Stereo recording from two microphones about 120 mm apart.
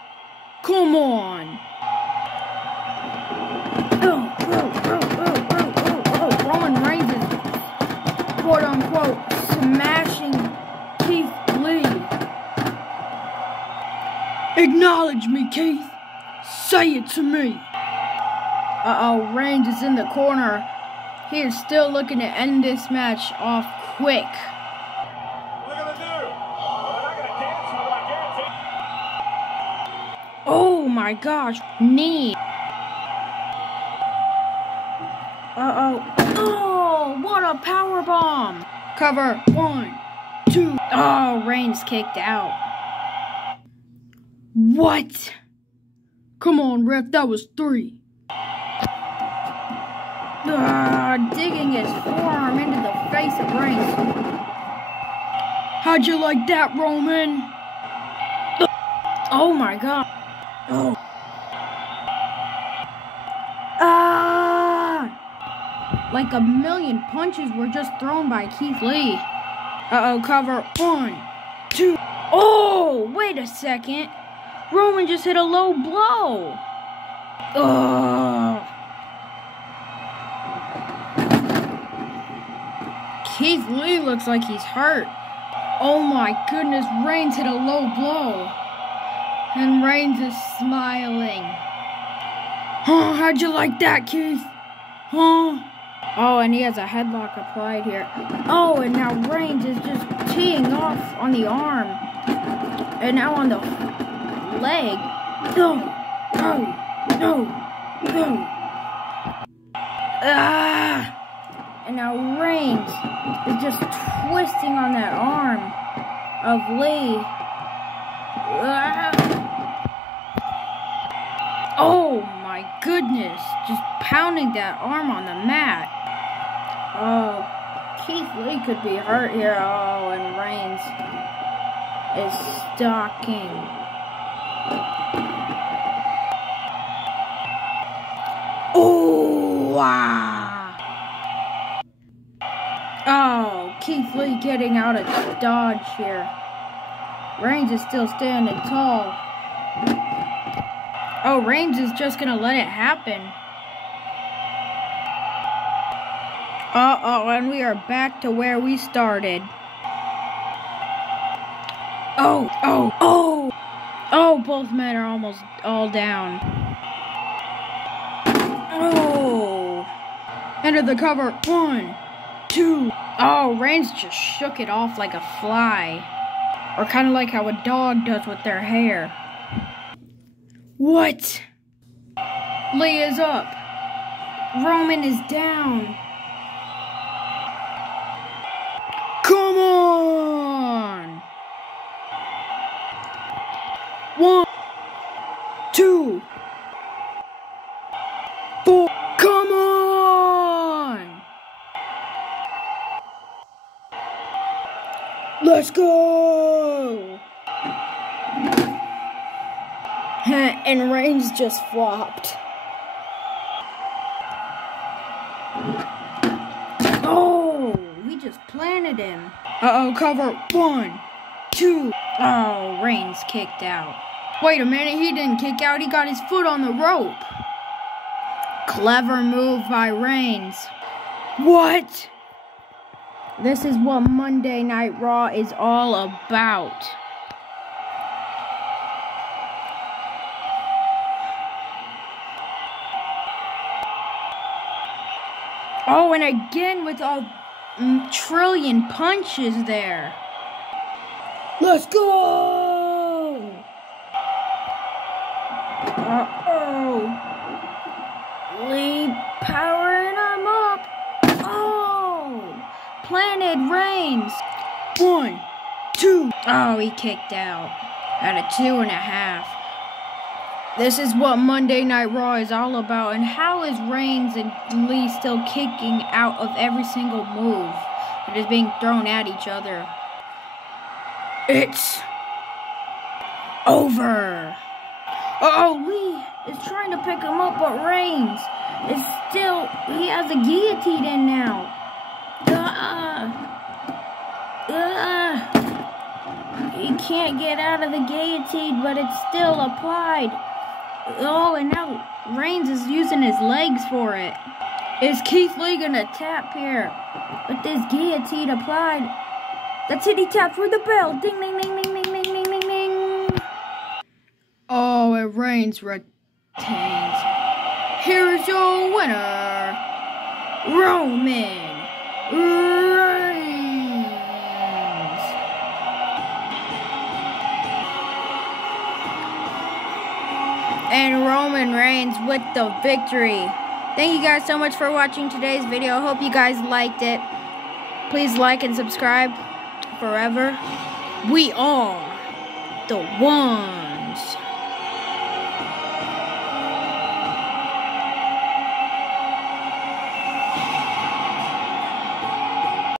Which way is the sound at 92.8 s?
Centre (ahead or behind).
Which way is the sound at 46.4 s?
10° left (ahead or behind).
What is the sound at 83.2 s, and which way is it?
A woman's voice, 5° left (ahead or behind).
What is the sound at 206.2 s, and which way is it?
Dog, 15° right (ahead or behind).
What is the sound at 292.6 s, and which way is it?
Wail, 10° left (ahead or behind).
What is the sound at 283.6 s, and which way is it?
A woman's voice, centre (ahead or behind).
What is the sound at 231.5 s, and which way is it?
A woman's voice, 5° left (ahead or behind).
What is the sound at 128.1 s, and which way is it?
Speech, 15° left (ahead or behind).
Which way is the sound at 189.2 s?
Centre (ahead or behind).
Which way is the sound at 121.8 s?
10° right (ahead or behind).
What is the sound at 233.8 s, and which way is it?
Speech, 15° right (ahead or behind).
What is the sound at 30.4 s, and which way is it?
A woman's voice, 5° left (ahead or behind).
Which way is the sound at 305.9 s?
Centre (ahead or behind).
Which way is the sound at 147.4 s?
10° left (ahead or behind).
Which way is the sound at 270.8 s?
5° right (ahead or behind).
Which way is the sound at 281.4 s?
Centre (ahead or behind).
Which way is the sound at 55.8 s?
Centre (ahead or behind).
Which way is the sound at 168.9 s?
20° left (ahead or behind).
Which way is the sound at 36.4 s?
10° left (ahead or behind).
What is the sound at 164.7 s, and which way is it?
A woman's voice, 10° right (ahead or behind).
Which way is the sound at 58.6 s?
Centre (ahead or behind).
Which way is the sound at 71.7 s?
Centre (ahead or behind).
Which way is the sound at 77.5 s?
Centre (ahead or behind).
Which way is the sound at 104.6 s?
5° left (ahead or behind).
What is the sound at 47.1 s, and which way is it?
A woman's voice, 10° left (ahead or behind).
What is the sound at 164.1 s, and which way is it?
A woman's voice, 5° right (ahead or behind).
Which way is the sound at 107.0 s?
10° left (ahead or behind).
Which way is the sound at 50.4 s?
10° left (ahead or behind).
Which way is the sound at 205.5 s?
15° right (ahead or behind).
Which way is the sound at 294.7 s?
10° left (ahead or behind).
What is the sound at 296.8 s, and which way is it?
A woman's voice, 10° left (ahead or behind).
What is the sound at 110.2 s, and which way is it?
A woman's voice, 10° left (ahead or behind).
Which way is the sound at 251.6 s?
55° right (ahead or behind).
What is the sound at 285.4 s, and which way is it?
A woman's voice, 5° left (ahead or behind).